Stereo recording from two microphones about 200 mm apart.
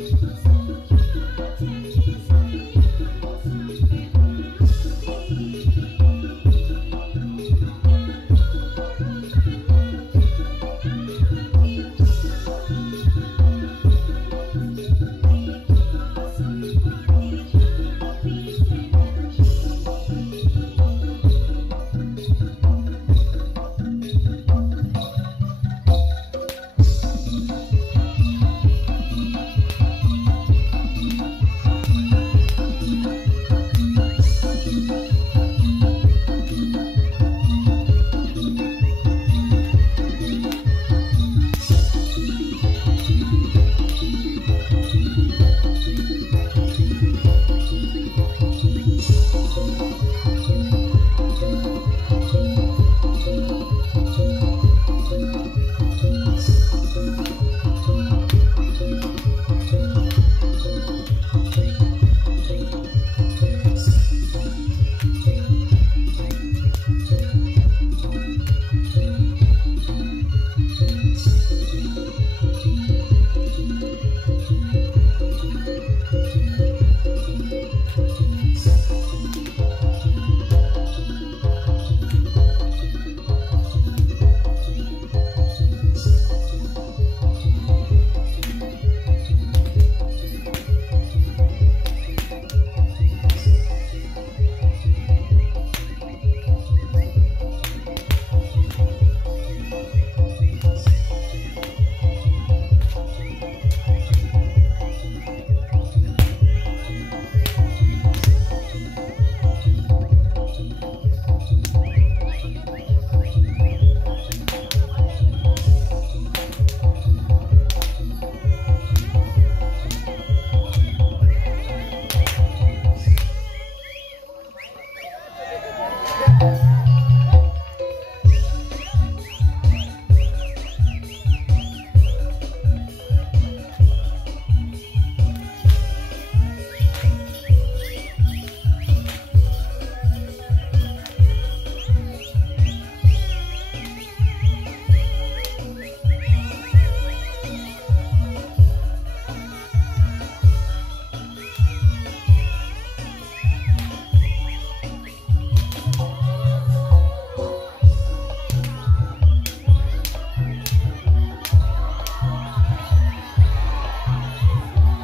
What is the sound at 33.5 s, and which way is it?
Music, 55° right (ahead or behind).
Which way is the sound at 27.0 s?
55° right (ahead or behind).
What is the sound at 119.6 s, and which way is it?
Music, 50° right (ahead or behind).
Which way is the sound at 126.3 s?
50° right (ahead or behind).